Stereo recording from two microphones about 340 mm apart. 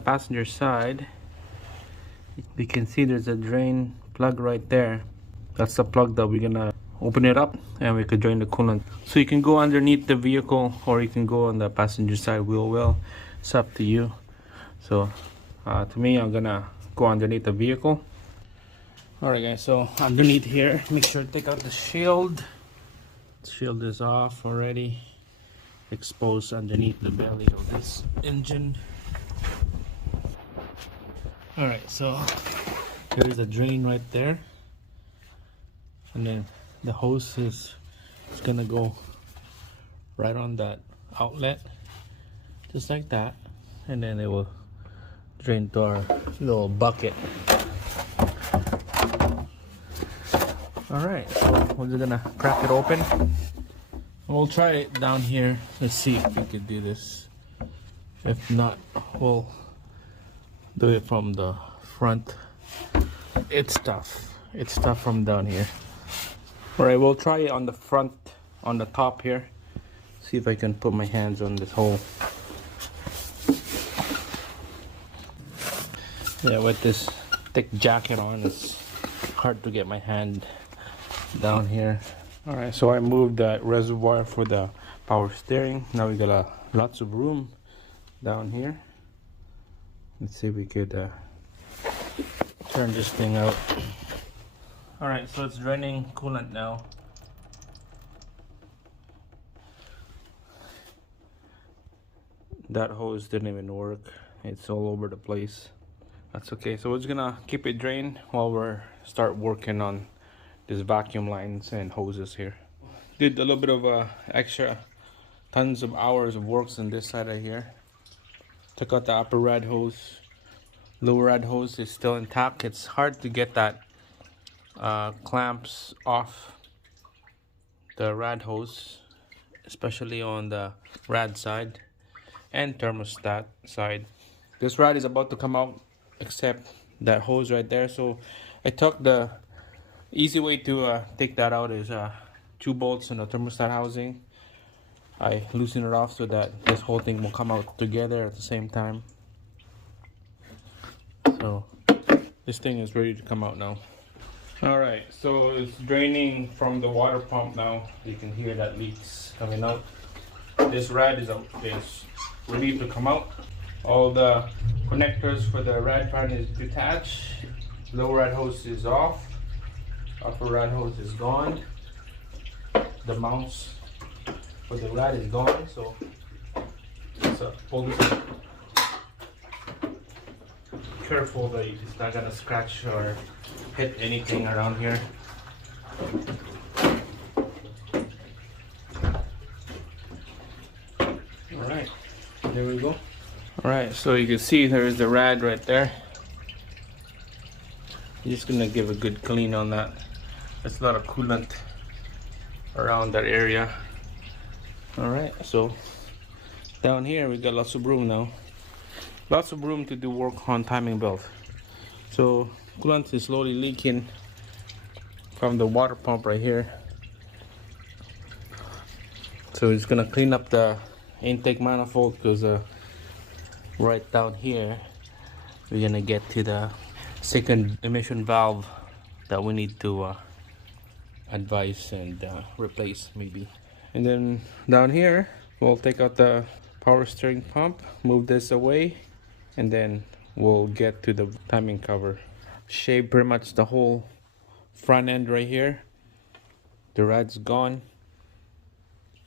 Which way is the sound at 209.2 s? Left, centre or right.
Centre.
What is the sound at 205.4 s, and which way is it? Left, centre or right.
Speech, centre.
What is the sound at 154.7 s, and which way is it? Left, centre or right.
Speech, left.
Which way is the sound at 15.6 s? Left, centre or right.
Centre.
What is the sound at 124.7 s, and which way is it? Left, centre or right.
Speech, centre.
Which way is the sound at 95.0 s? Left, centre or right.
Centre.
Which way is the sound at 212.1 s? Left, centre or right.
Left.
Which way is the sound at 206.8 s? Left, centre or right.
Left.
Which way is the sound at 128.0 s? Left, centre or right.
Centre.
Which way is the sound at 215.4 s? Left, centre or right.
Centre.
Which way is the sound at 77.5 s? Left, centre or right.
Centre.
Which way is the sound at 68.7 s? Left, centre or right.
Centre.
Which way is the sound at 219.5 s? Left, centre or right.
Centre.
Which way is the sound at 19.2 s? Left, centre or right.
Centre.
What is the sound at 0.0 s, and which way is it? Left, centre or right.
Speech, centre.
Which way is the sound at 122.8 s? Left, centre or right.
Centre.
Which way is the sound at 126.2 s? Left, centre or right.
Centre.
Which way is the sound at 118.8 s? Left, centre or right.
Centre.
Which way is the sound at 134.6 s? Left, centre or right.
Centre.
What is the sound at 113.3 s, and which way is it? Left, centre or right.
Speech, left.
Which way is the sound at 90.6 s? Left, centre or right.
Centre.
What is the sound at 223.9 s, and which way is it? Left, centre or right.
Speech, centre.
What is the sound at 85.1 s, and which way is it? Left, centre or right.
Speech, centre.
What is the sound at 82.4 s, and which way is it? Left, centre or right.
Speech, centre.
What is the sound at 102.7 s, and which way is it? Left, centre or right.
Speech, centre.